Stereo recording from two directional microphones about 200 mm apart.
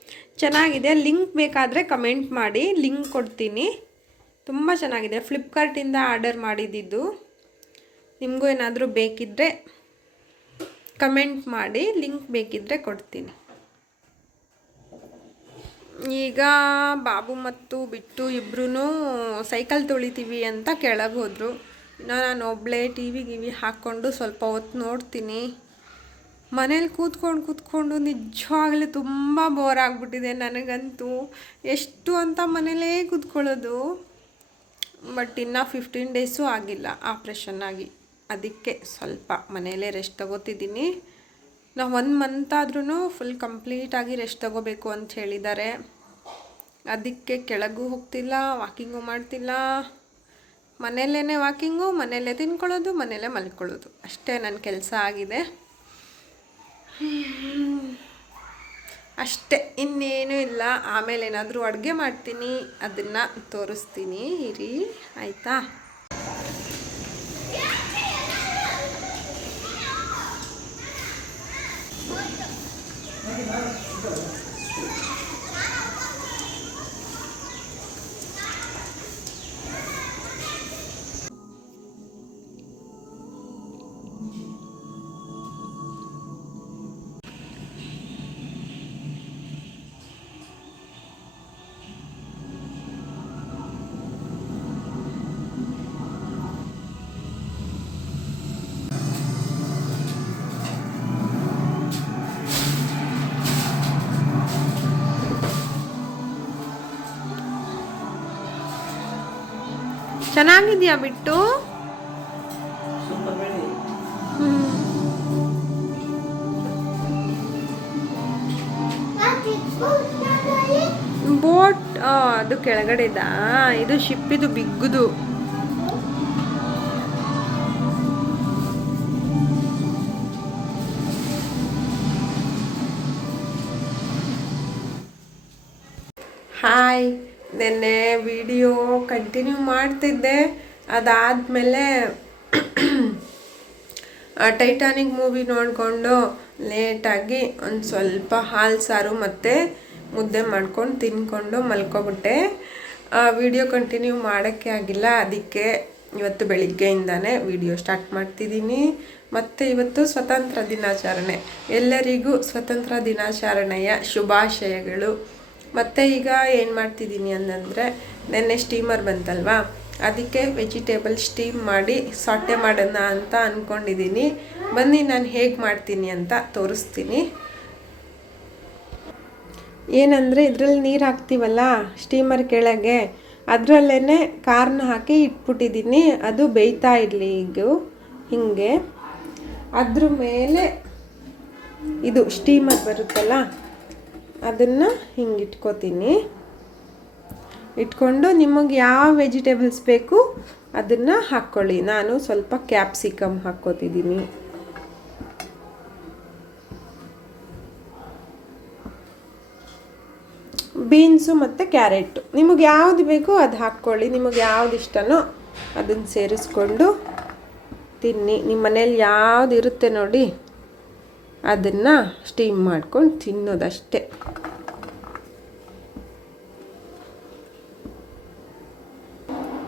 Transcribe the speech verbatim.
ಚೆನ್ನಾಗಿದೆ. ಲಿಂಕ್ ಬೇಕಾದರೆ ಕಮೆಂಟ್ ಮಾಡಿ, ಲಿಂಕ್ ಕೊಡ್ತೀನಿ. ತುಂಬ ಚೆನ್ನಾಗಿದೆ. ಫ್ಲಿಪ್ಕಾರ್ಟಿಂದ ಆರ್ಡರ್ ಮಾಡಿದ್ದು. ನಿಮಗೂ ಏನಾದರೂ ಬೇಕಿದ್ದರೆ ಕಮೆಂಟ್ ಮಾಡಿ, ಲಿಂಕ್ ಬೇಕಿದ್ದರೆ ಕೊಡ್ತೀನಿ. ಈಗ ಬಾಬು ಮತ್ತು ಬಿಟ್ಟು ಇಬ್ಬರೂ ಸೈಕಲ್ ತೊಳಿತೀವಿ ಅಂತ ಕೆಳಗೆ ಹೋದರು. ಇನ್ನು ನಾನು ಒಬ್ಬಳೇ ಟಿ ವಿ ಗಿವಿ ಹಾಕ್ಕೊಂಡು ಸ್ವಲ್ಪ ಹೊತ್ತು ನೋಡ್ತೀನಿ. ಮನೇಲಿ ಕೂತ್ಕೊಂಡು ಕೂತ್ಕೊಂಡು ನಿಜವಾಗ್ಲೂ ತುಂಬ ಬೋರ್ ಆಗಿಬಿಟ್ಟಿದೆ ನನಗಂತೂ. ಎಷ್ಟು ಅಂತ ಮನೇಲೇ ಕೂತ್ಕೊಳ್ಳೋದು. ಬಟ್ ಇನ್ನೂ ಫಿಫ್ಟೀನ್ ಡೇಸು ಆಗಿಲ್ಲ ಆಪ್ರೇಷನ್ ಆಗಿ, ಅದಕ್ಕೆ ಸ್ವಲ್ಪ ಮನೇಲೇ ರೆಸ್ಟ್ ತಗೋತಿದ್ದೀನಿ. ನಾವು ಒಂದು ಮಂತ್ ಆದ್ರೂ ಫುಲ್ ಕಂಪ್ಲೀಟಾಗಿ ರೆಸ್ಟ್ ತಗೋಬೇಕು ಅಂತ ಹೇಳಿದ್ದಾರೆ. ಅದಕ್ಕೆ ಕೆಳಗೂ ಹೋಗ್ತಿಲ್ಲ, ವಾಕಿಂಗು ಮಾಡ್ತಿಲ್ಲ. ಮನೆಯಲ್ಲೇ ವಾಕಿಂಗು, ಮನೆಯಲ್ಲೇ ತಿನ್ಕೊಳ್ಳೋದು, ಮನೆಯಲ್ಲೇ ಮಲ್ಕೊಳ್ಳೋದು, ಅಷ್ಟೇ ನನ್ನ ಕೆಲಸ ಆಗಿದೆ. ಅಷ್ಟೇ, ಇನ್ನೇನೂ ಇಲ್ಲ. ಆಮೇಲೆ ಏನಾದರೂ ಅಡುಗೆ ಮಾಡ್ತೀನಿ, ಅದನ್ನು ತೋರಿಸ್ತೀನಿ ಇರಿ, ಆಯಿತಾ? ಚೆನ್ನಾಗಿದೆಯಾ ಬಿಟ್ಟು? ಬೋಟ್ ಅದು ಕೆಳಗಡೆದಾ? ಇದು ಶಿಪ್ಪಿದು ಬಿಗ್ಗುದು. ಹಾಯ್, ನೆನ್ನೆ ವಿಡಿಯೋ ಕಂಟಿನ್ಯೂ ಮಾಡ್ತಿದ್ದೆ. ಅದಾದಮೇಲೆ ಟೈಟಾನಿಕ್ ಮೂವಿ ನೋಡಿಕೊಂಡು ಲೇಟಾಗಿ ಒಂದು ಸ್ವಲ್ಪ ಹಾಲು ಸಾರು ಮತ್ತು ಮುದ್ದೆ ಮಾಡ್ಕೊಂಡು ತಿನ್ಕೊಂಡು ಮಲ್ಕೊಬಿಟ್ಟೆ. ವಿಡಿಯೋ ಕಂಟಿನ್ಯೂ ಮಾಡೋಕ್ಕೆ ಆಗಿಲ್ಲ. ಅದಕ್ಕೆ ಇವತ್ತು ಬೆಳಿಗ್ಗೆಯಿಂದನೇ ವಿಡಿಯೋ ಸ್ಟಾರ್ಟ್ ಮಾಡ್ತಿದ್ದೀನಿ. ಮತ್ತು ಇವತ್ತು ಸ್ವತಂತ್ರ ದಿನಾಚರಣೆ. ಎಲ್ಲರಿಗೂ ಸ್ವತಂತ್ರ ದಿನಾಚರಣೆಯ ಶುಭಾಶಯಗಳು. ಮತ್ತು ಈಗ ಏನು ಮಾಡ್ತಿದ್ದೀನಿ ಅಂತಂದರೆ, ನೆನ್ನೆ ಸ್ಟೀಮರ್ ಬಂತಲ್ವಾ, ಅದಕ್ಕೆ ವೆಜಿಟೇಬಲ್ ಸ್ಟೀಮ್ ಮಾಡಿ ಸಾಟೆ ಮಾಡೋಣ ಅಂತ ಅಂದ್ಕೊಂಡಿದ್ದೀನಿ. ಬನ್ನಿ ನಾನು ಹೇಗೆ ಮಾಡ್ತೀನಿ ಅಂತ ತೋರಿಸ್ತೀನಿ. ಏನಂದರೆ ಇದರಲ್ಲಿ ನೀರು ಹಾಕ್ತೀವಲ್ಲ ಸ್ಟೀಮರ್ ಕೆಳಗೆ, ಅದರಲ್ಲೇ ಕಾರ್ನ ಹಾಕಿ ಇಟ್ಬಿಟ್ಟಿದ್ದೀನಿ. ಅದು ಬೇಯ್ತಾ ಇರಲಿ ಈಗ ಹೀಗೆ. ಅದ್ರ ಮೇಲೆ ಇದು ಸ್ಟೀಮರ್ ಬರುತ್ತಲ್ಲ, ಅದನ್ನು ಹಿಂಗೆ ಇಟ್ಕೋತೀನಿ. ಇಟ್ಕೊಂಡು ನಿಮಗೆ ಯಾವ ವೆಜಿಟೇಬಲ್ಸ್ ಬೇಕು ಅದನ್ನು ಹಾಕ್ಕೊಳ್ಳಿ. ನಾನು ಸ್ವಲ್ಪ ಕ್ಯಾಪ್ಸಿಕಮ್ ಹಾಕ್ಕೋತಿದ್ದೀನಿ. ಬೀನ್ಸು ಮತ್ತು ಕ್ಯಾರೆಟು, ನಿಮಗೆ ಯಾವುದು ಬೇಕೋ ಅದು ಹಾಕ್ಕೊಳ್ಳಿ. ನಿಮಗೆ ಯಾವ್ದು ಇಷ್ಟನೋ ಅದನ್ನು ಸೇರಿಸ್ಕೊಂಡು ತಿನ್ನಿ. ನಿಮ್ಮ ಮನೇಲಿ ಯಾವುದು ಇರುತ್ತೆ ನೋಡಿ ಅದನ್ನು ಸ್ಟೀಮ್ ಮಾಡ್ಕೊಂಡು ತಿನ್ನೋದಷ್ಟೇ.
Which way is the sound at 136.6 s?
5° left (ahead or behind).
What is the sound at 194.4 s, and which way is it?
Speech, 15° left (ahead or behind).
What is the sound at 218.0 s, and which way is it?
Speech, 5° left (ahead or behind).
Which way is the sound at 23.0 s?
5° left (ahead or behind).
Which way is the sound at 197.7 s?
Centre (ahead or behind).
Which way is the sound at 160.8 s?
5° left (ahead or behind).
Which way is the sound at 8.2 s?
Centre (ahead or behind).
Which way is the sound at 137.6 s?
5° left (ahead or behind).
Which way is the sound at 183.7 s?
Centre (ahead or behind).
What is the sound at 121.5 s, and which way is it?
Speech, 10° left (ahead or behind).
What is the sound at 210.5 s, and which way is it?
Speech, 5° right (ahead or behind).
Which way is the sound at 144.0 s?
5° left (ahead or behind).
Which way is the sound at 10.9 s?
Centre (ahead or behind).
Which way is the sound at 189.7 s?
15° right (ahead or behind).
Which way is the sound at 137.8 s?
5° left (ahead or behind).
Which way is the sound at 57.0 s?
Centre (ahead or behind).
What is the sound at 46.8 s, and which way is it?
Speech, centre (ahead or behind).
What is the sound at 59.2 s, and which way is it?
Speech, 5° left (ahead or behind).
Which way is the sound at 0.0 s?
5° left (ahead or behind).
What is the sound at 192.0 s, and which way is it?
A woman's voice, centre (ahead or behind).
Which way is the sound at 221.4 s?
Centre (ahead or behind).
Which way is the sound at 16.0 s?
Centre (ahead or behind).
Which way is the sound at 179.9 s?
Centre (ahead or behind).